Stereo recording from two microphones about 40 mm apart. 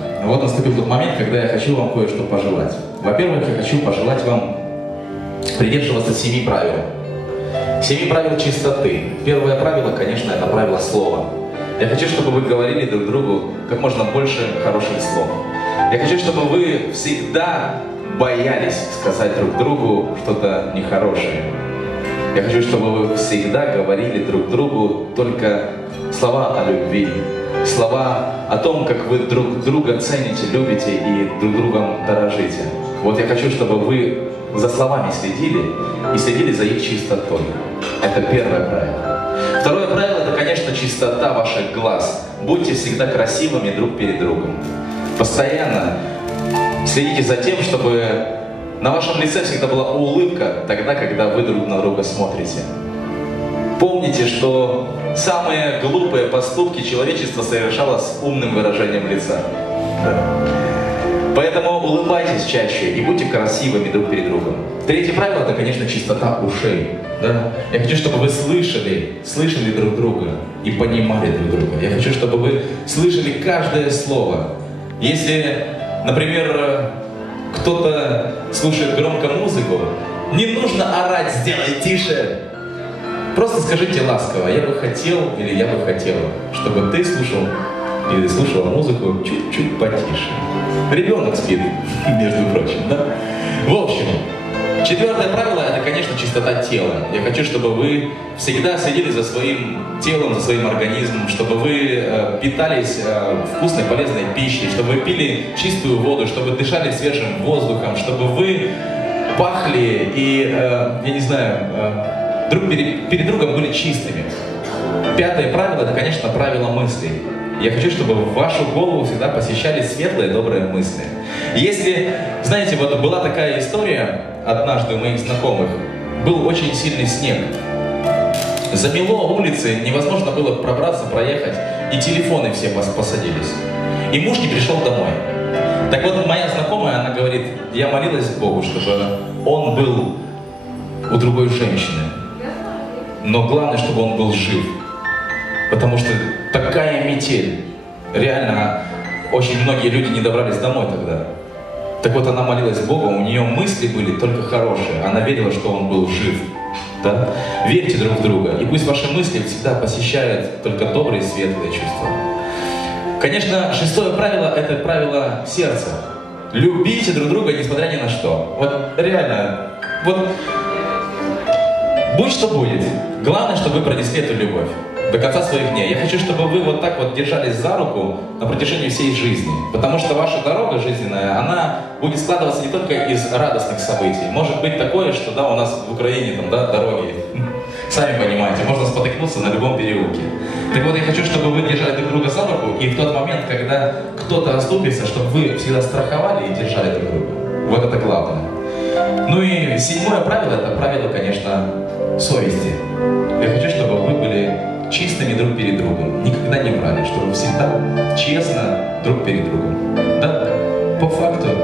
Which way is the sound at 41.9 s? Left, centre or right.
Centre.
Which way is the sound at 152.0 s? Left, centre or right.
Centre.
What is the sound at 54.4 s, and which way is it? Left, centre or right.
A man's voice, centre.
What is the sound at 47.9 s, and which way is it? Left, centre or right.
A man's voice, centre.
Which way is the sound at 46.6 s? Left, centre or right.
Centre.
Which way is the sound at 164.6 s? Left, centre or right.
Centre.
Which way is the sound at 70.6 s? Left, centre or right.
Centre.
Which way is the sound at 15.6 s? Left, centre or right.
Centre.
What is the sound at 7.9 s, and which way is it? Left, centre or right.
A man's voice, centre.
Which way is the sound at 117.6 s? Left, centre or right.
Centre.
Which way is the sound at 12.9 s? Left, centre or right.
Centre.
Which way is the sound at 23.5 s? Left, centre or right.
Centre.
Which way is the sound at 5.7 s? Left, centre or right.
Centre.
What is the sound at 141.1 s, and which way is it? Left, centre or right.
A man's voice, centre.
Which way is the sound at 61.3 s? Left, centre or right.
Centre.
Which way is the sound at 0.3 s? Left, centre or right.
Centre.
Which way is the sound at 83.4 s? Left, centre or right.
Centre.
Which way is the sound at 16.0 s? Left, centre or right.
Centre.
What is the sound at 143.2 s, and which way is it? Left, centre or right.
A man's voice, centre.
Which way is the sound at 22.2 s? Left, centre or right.
Centre.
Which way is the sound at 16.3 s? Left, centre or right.
Centre.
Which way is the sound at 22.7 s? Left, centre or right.
Centre.